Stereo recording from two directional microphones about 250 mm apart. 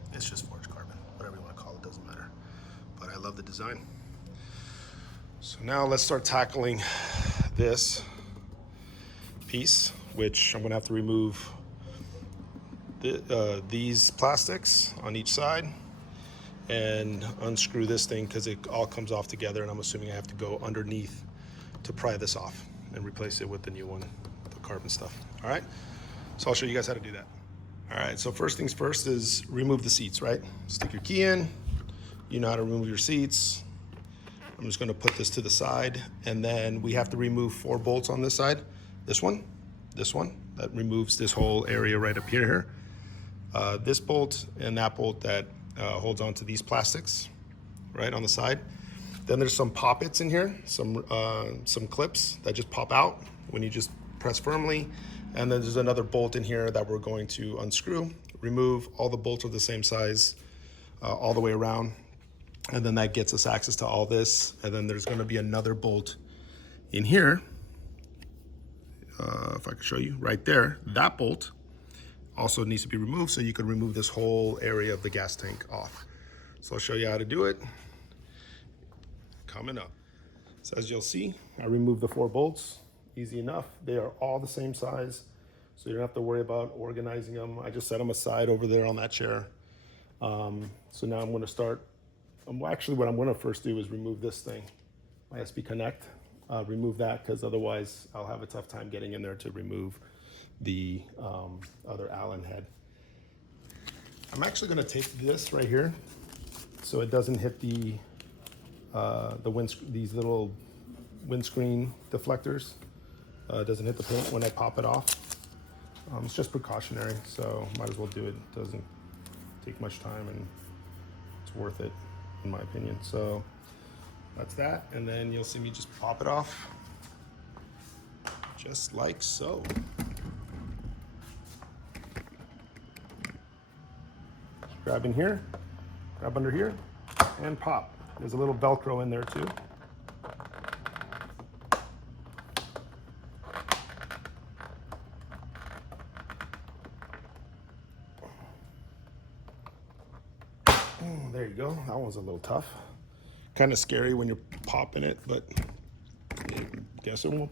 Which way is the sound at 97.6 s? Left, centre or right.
Centre.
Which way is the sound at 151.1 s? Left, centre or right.
Centre.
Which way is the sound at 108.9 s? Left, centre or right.
Left.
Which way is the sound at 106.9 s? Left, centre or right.
Left.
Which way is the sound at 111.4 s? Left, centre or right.
Centre.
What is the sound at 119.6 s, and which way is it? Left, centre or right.
Speech, centre.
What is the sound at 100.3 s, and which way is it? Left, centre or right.
Speech, right.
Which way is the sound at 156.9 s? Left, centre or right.
Right.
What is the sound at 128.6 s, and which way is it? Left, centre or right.
Speech, right.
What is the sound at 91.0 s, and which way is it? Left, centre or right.
Speech, centre.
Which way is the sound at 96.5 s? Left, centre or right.
Centre.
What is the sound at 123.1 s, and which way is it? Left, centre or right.
Speech, left.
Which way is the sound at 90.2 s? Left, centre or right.
Right.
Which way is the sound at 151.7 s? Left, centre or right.
Centre.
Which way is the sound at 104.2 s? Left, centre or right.
Left.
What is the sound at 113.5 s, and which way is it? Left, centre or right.
Speech, left.